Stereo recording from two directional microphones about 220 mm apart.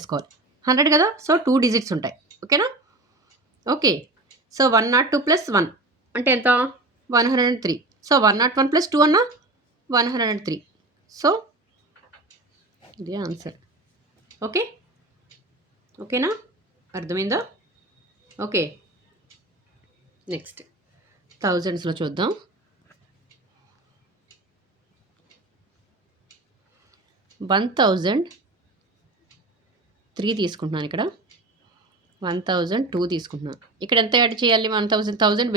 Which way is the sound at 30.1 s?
20° right (ahead or behind).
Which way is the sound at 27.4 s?
20° right (ahead or behind).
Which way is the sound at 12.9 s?
15° right (ahead or behind).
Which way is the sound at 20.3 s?
10° right (ahead or behind).